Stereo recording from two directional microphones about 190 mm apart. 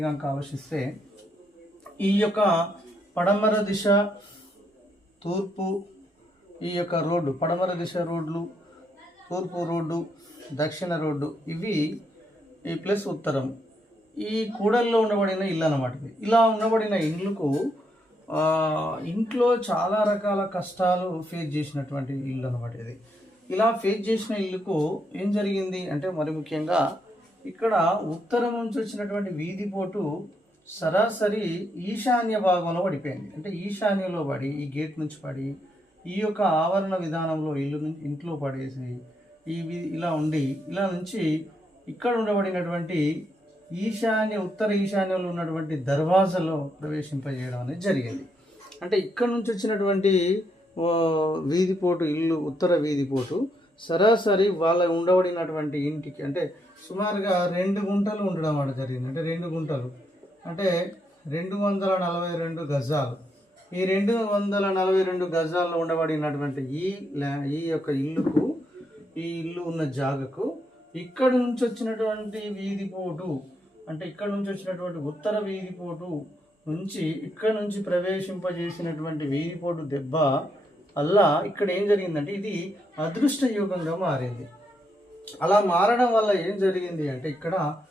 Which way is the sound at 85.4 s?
10° left (ahead or behind).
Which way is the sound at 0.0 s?
5° left (ahead or behind).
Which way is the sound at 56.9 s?
15° left (ahead or behind).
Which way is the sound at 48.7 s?
Centre (ahead or behind).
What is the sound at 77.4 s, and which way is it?
A man's voice, 5° left (ahead or behind).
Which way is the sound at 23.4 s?
10° left (ahead or behind).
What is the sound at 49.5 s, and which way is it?
Speech, 25° left (ahead or behind).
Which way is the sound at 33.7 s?
10° left (ahead or behind).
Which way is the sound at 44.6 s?
Centre (ahead or behind).